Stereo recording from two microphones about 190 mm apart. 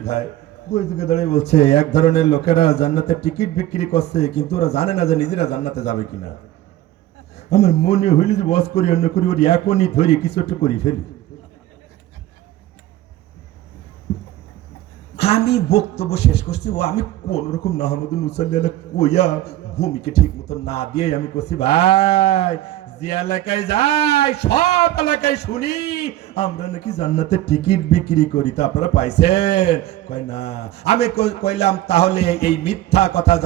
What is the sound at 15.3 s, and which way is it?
A man's voice, 35° left (ahead or behind).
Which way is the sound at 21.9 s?
35° left (ahead or behind).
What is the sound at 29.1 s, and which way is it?
Music, 60° left (ahead or behind).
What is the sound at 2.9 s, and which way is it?
A man's voice, 35° left (ahead or behind).